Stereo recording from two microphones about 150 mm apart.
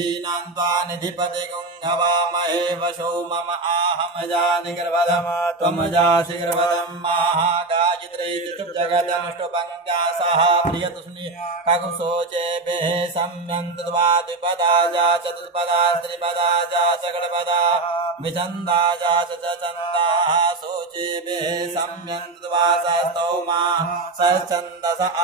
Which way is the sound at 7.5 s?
35° right (ahead or behind).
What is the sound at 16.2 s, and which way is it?
Mantra, 35° right (ahead or behind).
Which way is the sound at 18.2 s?
35° right (ahead or behind).